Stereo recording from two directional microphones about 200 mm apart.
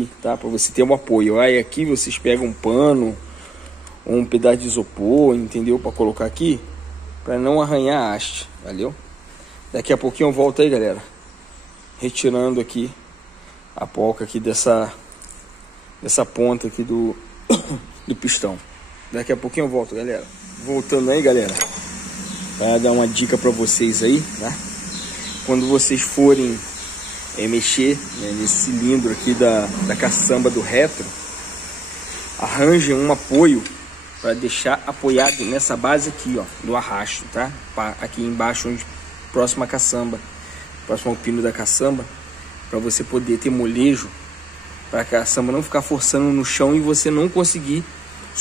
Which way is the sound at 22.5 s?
30° left (ahead or behind).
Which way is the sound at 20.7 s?
15° left (ahead or behind).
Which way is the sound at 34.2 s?
Centre (ahead or behind).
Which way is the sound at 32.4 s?
10° left (ahead or behind).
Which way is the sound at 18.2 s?
15° left (ahead or behind).